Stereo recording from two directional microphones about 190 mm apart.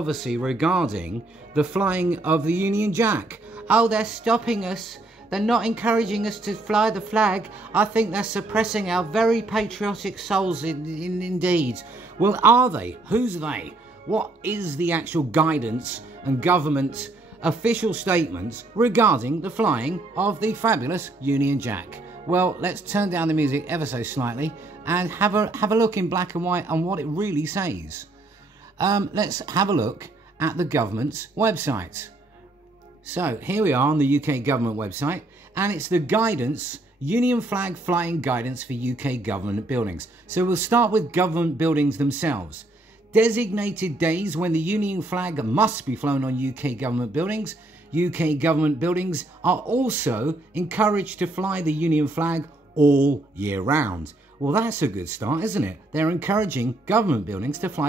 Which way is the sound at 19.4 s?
10° right (ahead or behind).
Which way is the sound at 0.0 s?
Centre (ahead or behind).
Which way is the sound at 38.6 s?
10° right (ahead or behind).